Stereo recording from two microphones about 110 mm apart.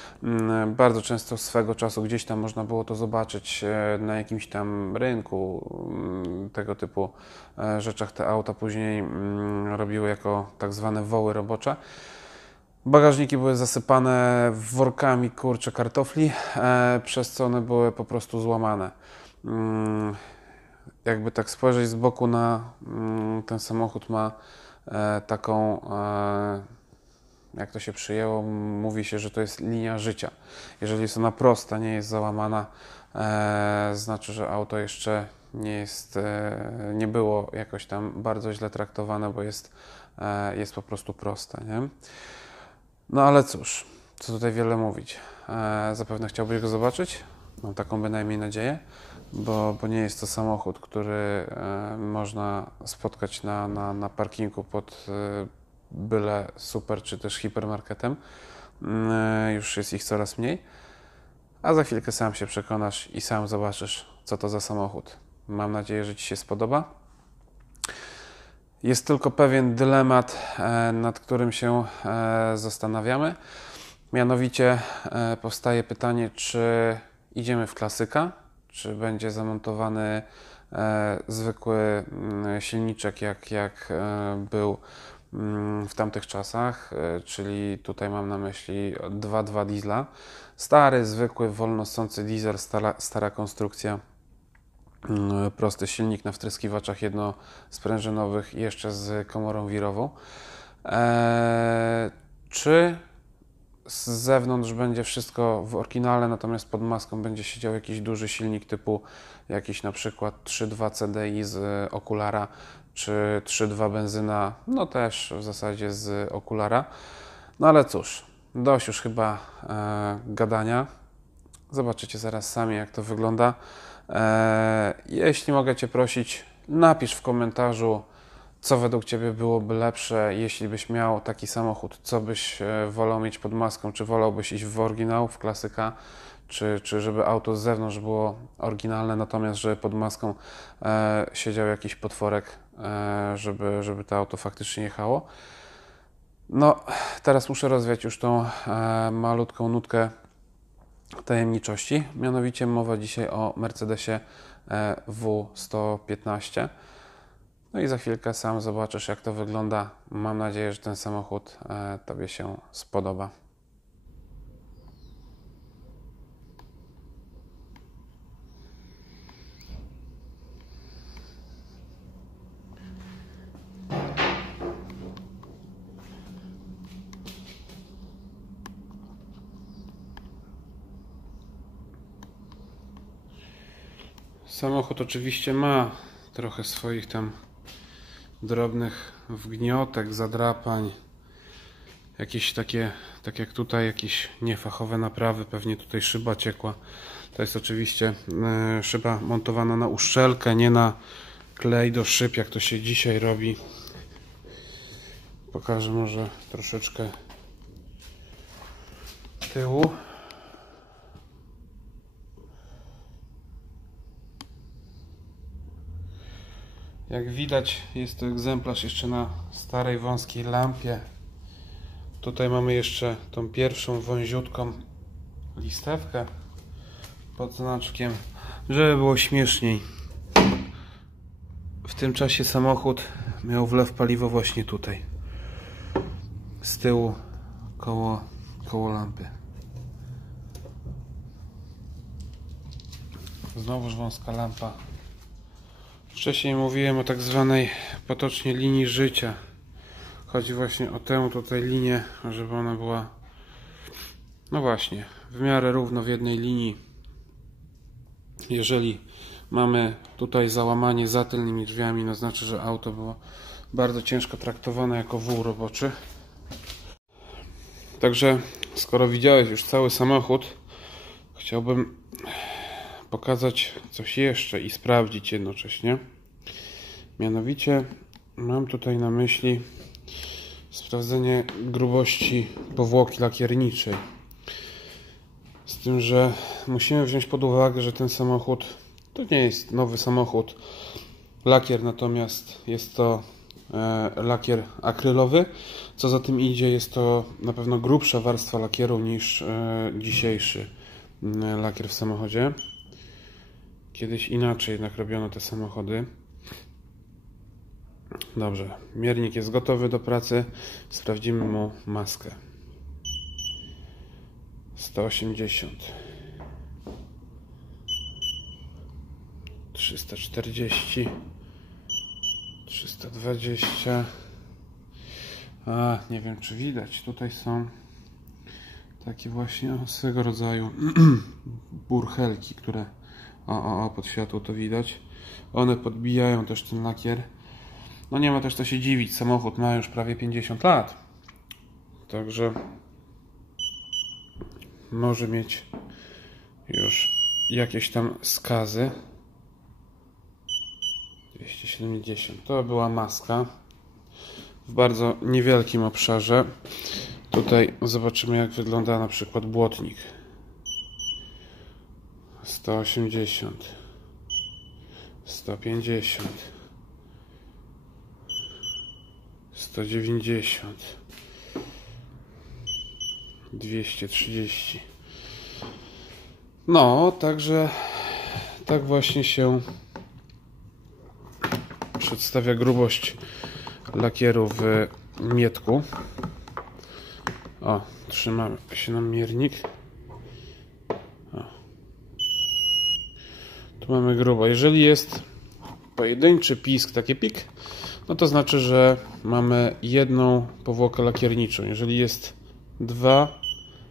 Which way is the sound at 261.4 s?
40° right (ahead or behind).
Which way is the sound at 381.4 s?
30° left (ahead or behind).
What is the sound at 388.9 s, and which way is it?
Speech, 30° left (ahead or behind).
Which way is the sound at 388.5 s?
15° left (ahead or behind).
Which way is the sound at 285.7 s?
55° left (ahead or behind).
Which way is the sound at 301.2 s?
40° left (ahead or behind).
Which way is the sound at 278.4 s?
20° left (ahead or behind).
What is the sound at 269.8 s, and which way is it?
Speech, centre (ahead or behind).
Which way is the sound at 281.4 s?
55° left (ahead or behind).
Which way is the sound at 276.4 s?
30° left (ahead or behind).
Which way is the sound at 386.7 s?
35° left (ahead or behind).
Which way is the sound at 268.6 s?
Centre (ahead or behind).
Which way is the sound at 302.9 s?
25° left (ahead or behind).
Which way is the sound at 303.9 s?
15° left (ahead or behind).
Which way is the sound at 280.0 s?
50° left (ahead or behind).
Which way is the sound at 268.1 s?
Centre (ahead or behind).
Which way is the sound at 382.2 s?
10° left (ahead or behind).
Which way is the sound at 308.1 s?
20° left (ahead or behind).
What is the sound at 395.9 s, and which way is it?
Speech, 35° left (ahead or behind).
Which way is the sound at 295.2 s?
55° left (ahead or behind).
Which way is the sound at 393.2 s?
25° left (ahead or behind).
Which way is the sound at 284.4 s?
50° left (ahead or behind).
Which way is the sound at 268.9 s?
35° left (ahead or behind).